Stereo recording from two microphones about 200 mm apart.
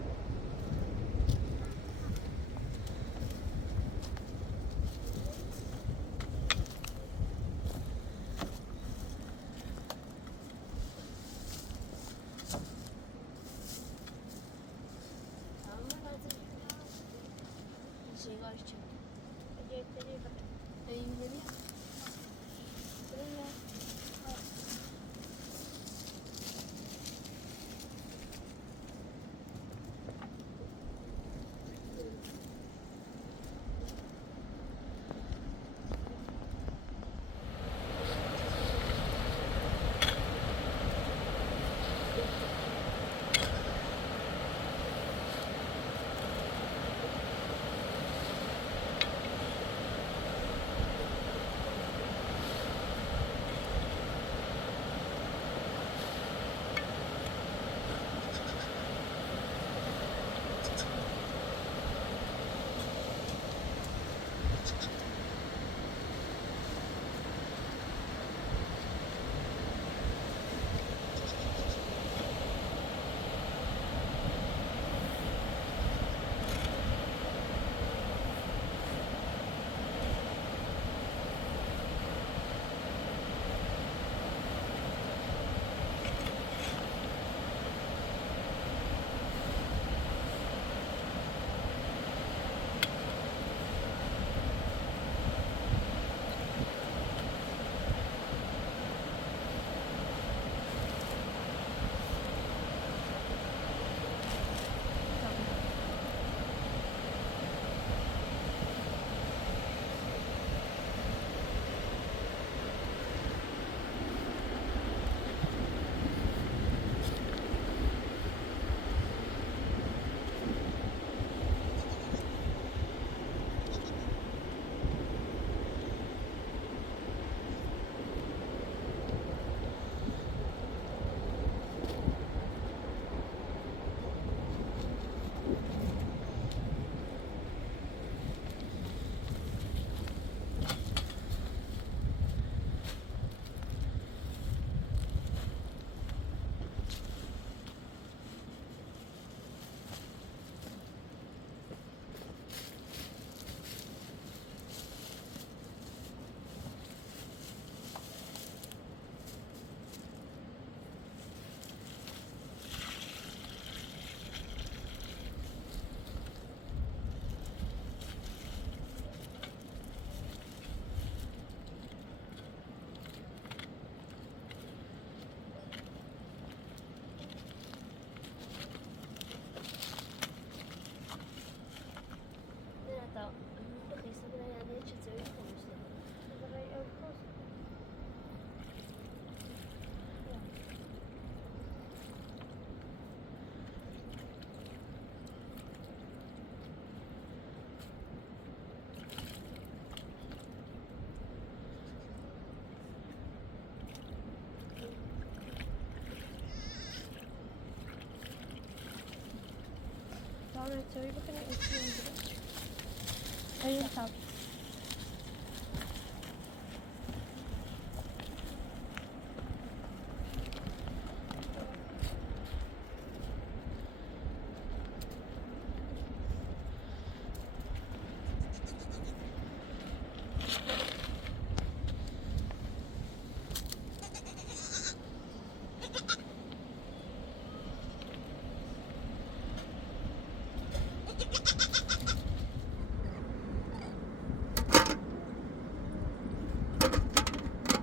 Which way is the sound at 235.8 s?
5° right (ahead or behind).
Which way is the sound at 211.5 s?
50° left (ahead or behind).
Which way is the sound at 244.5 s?
10° right (ahead or behind).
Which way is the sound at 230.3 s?
30° right (ahead or behind).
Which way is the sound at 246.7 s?
10° right (ahead or behind).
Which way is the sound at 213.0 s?
10° right (ahead or behind).